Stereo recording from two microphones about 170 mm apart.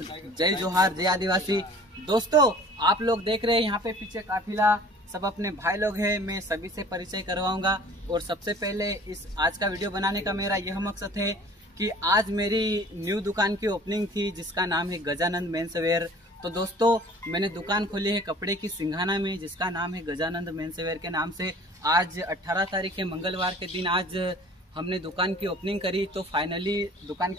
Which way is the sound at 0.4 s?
20° right (ahead or behind).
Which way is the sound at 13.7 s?
25° right (ahead or behind).